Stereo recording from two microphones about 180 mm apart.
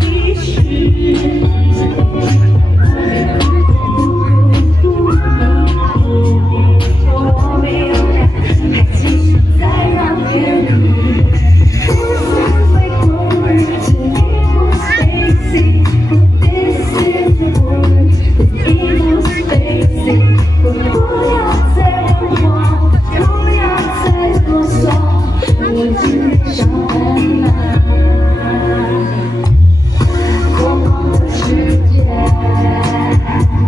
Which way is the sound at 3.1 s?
25° left (ahead or behind).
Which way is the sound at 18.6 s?
20° left (ahead or behind).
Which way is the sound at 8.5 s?
25° left (ahead or behind).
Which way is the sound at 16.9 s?
20° left (ahead or behind).